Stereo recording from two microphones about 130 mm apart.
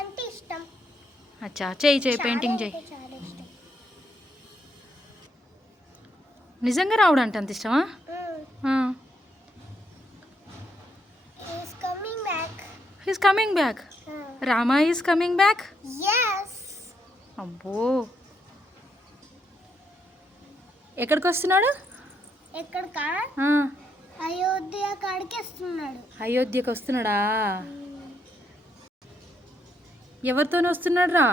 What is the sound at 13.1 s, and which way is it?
A woman's voice, centre (ahead or behind).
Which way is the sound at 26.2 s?
15° right (ahead or behind).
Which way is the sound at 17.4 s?
5° left (ahead or behind).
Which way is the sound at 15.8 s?
20° right (ahead or behind).